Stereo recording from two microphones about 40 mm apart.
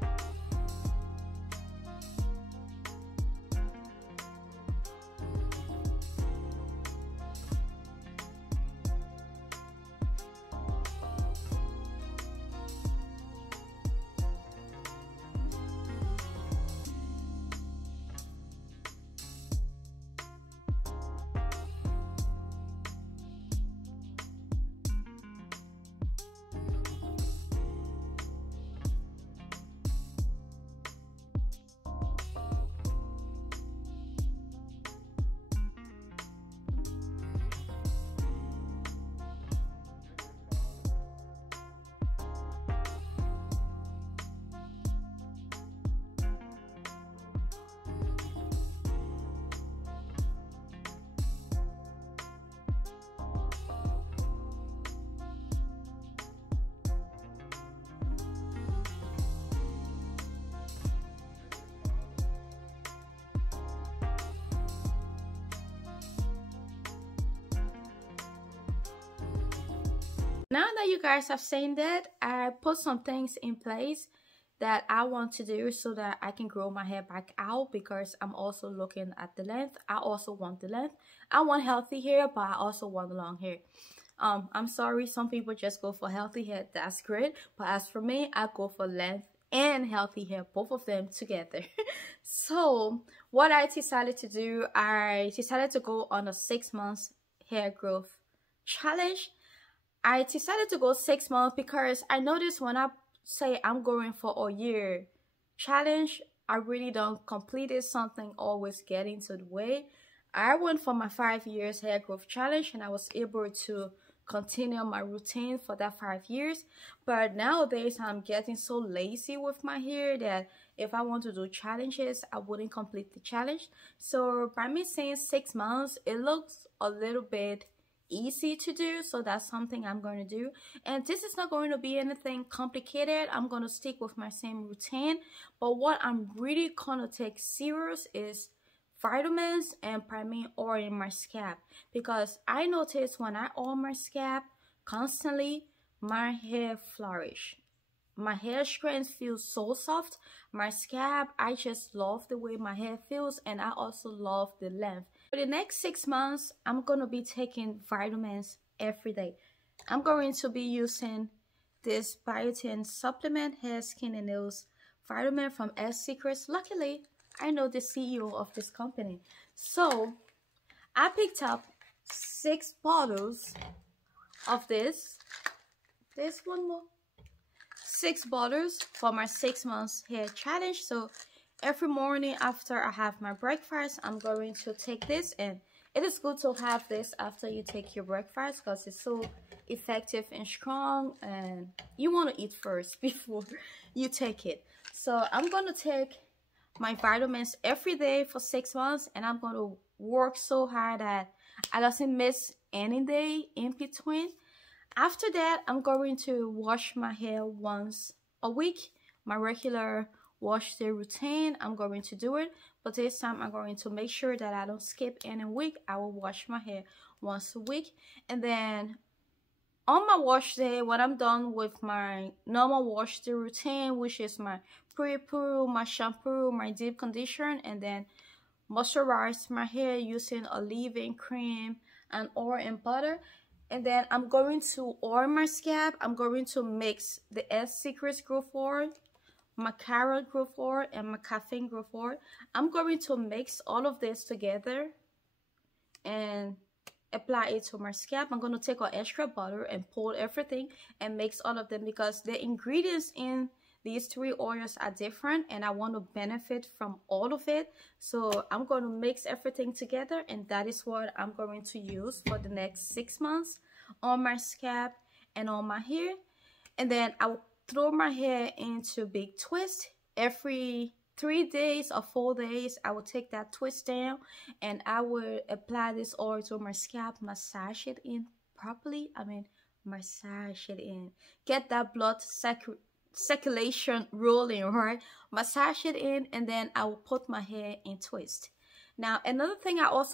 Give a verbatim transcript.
Now that you guys have seen that, I put some things in place that I want to do so that I can grow my hair back out, because I'm also looking at the length. I also want the length. I want healthy hair, but I also want long hair. Um, I'm sorry, some people just go for healthy hair. That's great. But as for me, I go for length and healthy hair, both of them together. So what I decided to do, I decided to go on a six months hair growth challenge. I decided to go six months because I noticed when I say I'm going for a year challenge, I really don't complete it. Something always get into the way. I went for my five years hair growth challenge and I was able to continue my routine for that five years. But nowadays I'm getting so lazy with my hair that if I want to do challenges, I wouldn't complete the challenge. So by me saying six months, it looks a little bit easy to do, so that's something I'm going to do. And this is not going to be anything complicated. I'm going to stick with my same routine, but what I'm really gonna take serious is vitamins and priming oil in my scalp, because I notice when I oil my scalp constantly, my hair flourish. My hair strands feel so soft. My scalp, I just love the way my hair feels, and I also love the length. For the next six months, I'm gonna be taking vitamins every day. I'm going to be using this biotin supplement, hair, skin, and nails vitamin from S Secrets. Luckily, I know the C E O of this company. So I picked up six bottles of this. There's one more. Six bottles for my six months hair challenge. So every morning after I have my breakfast, I'm going to take this, and it is good to have this after you take your breakfast because it's so effective and strong, and you want to eat first before you take it. So I'm going to take my vitamins every day for six months, and I'm going to work so hard that I doesn't miss any day in between. After that, I'm going to wash my hair once a week, my regular wash day routine. I'm going to do it, but this time I'm going to make sure that I don't skip any week. I will wash my hair once a week, and then on my wash day, when I'm done with my normal wash day routine, which is my pre-poo, my shampoo, my deep conditioner, and then moisturize my hair using a leave-in cream and oil and butter. And then I'm going to oil my scalp. I'm going to mix the S Secrets growth oil, my carrot growth oil, and my caffeine growth oil. I'm going to mix all of this together and apply it to my scalp. I'm going to take an extra butter and pour everything and mix all of them, because the ingredients in these three oils are different and I want to benefit from all of it. So I'm going to mix everything together, and that is what I'm going to use for the next six months on my scalp and on my hair. And then I will throw my hair into big twist. Every three days or four days, I will take that twist down and I will apply this oil to my scalp, massage it in properly. I mean, massage it in. Get that blood circulation circulation rolling, right? Massage it in, and then I will put my hair in twist. Now, another thing I also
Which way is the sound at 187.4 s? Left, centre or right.
Right.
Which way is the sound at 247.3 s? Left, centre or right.
Right.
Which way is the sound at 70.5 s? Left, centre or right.
Right.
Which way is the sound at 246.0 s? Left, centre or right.
Centre.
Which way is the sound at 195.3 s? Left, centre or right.
Right.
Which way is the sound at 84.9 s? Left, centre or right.
Right.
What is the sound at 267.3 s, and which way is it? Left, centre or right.
Speech, right.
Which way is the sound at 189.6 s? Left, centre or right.
Right.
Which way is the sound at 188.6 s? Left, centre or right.
Right.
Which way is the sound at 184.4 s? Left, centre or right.
Right.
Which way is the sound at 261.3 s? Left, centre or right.
Right.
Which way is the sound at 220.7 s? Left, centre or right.
Centre.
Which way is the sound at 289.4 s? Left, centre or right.
Right.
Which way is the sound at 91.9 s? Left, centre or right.
Right.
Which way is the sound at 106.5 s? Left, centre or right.
Right.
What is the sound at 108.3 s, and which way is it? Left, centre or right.
A woman's voice, right.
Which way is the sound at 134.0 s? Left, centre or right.
Right.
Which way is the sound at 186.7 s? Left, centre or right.
Right.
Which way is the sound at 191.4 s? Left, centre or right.
Right.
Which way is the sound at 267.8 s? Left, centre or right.
Right.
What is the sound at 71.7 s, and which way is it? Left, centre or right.
Speech, right.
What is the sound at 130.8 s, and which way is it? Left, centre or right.
A woman's voice, right.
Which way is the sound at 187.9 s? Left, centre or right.
Right.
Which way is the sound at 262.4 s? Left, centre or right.
Right.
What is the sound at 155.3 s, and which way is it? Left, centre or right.
Speech, right.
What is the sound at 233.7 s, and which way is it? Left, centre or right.
Speech, right.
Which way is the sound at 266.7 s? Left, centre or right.
Centre.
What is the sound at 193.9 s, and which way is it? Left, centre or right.
Speech, centre.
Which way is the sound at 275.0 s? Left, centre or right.
Right.